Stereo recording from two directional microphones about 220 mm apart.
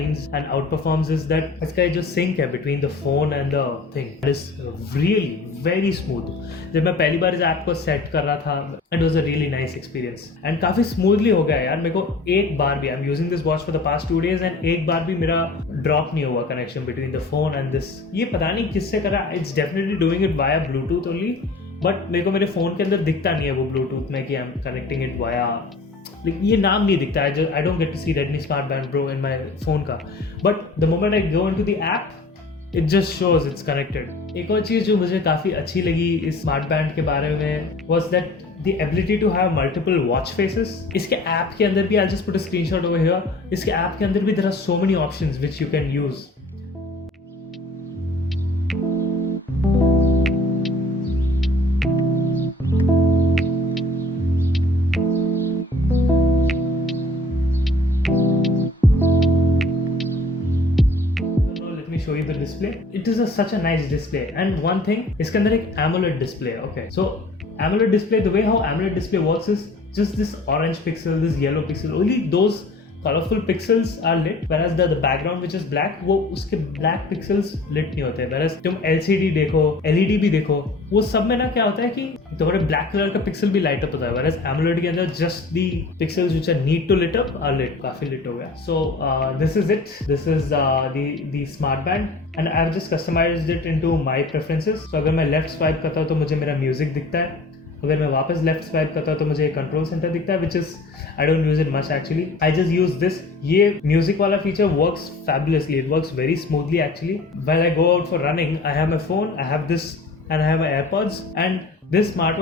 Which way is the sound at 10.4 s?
45° left (ahead or behind).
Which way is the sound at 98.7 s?
45° left (ahead or behind).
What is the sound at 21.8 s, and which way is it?
Speech, 45° left (ahead or behind).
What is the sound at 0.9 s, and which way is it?
Speech, 45° left (ahead or behind).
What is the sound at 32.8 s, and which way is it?
Speech, 45° left (ahead or behind).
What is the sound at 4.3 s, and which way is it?
Speech, 45° left (ahead or behind).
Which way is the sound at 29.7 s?
50° left (ahead or behind).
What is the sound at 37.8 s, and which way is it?
Speech, 50° left (ahead or behind).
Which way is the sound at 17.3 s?
50° left (ahead or behind).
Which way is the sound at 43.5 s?
50° left (ahead or behind).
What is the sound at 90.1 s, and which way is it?
Speech, 45° left (ahead or behind).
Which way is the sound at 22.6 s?
45° left (ahead or behind).